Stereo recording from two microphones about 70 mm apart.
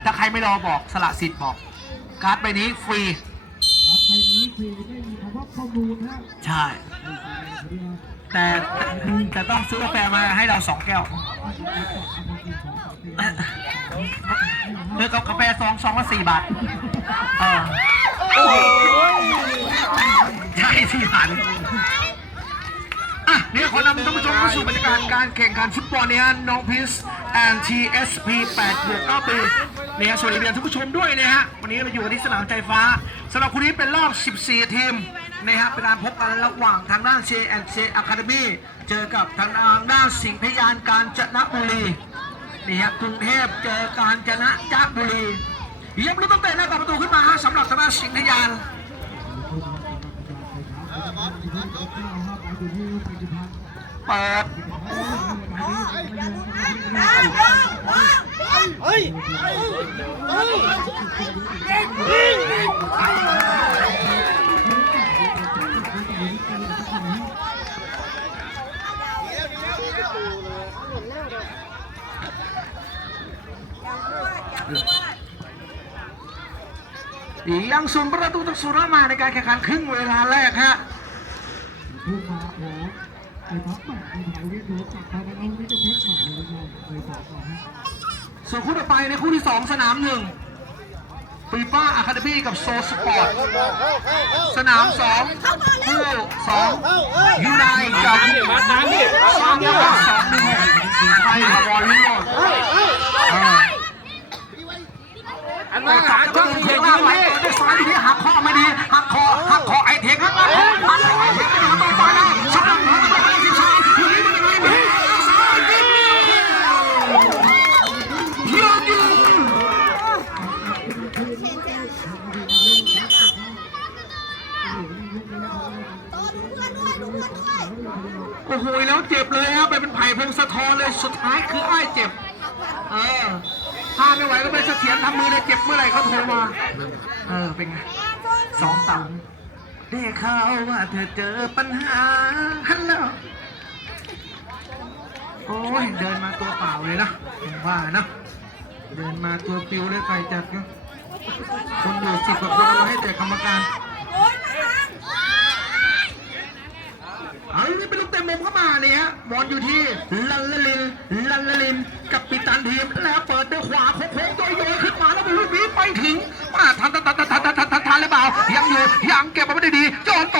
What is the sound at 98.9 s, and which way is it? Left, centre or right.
Speech, left.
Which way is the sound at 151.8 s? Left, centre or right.
Right.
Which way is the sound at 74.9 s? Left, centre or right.
Left.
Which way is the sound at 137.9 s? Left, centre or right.
Left.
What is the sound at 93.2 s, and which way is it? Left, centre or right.
Speech, right.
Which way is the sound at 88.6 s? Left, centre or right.
Right.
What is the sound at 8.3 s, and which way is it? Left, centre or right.
Speech, left.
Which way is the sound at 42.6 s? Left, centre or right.
Left.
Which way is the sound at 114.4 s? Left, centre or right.
Right.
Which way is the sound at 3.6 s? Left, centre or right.
Centre.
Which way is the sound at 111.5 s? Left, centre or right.
Right.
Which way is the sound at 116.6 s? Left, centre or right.
Right.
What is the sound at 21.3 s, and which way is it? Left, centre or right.
Children playing, left.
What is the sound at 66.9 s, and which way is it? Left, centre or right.
Chatter, right.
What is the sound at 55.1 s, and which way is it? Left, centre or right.
A woman's voice, left.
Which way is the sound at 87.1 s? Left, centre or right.
Right.